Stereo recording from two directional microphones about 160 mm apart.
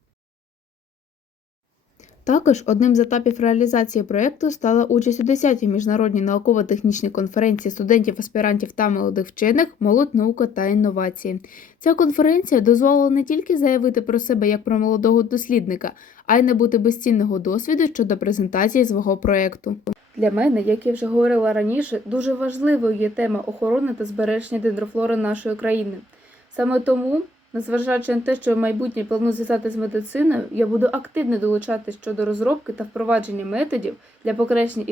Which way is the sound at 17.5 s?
55° left (ahead or behind).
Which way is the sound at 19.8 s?
10° right (ahead or behind).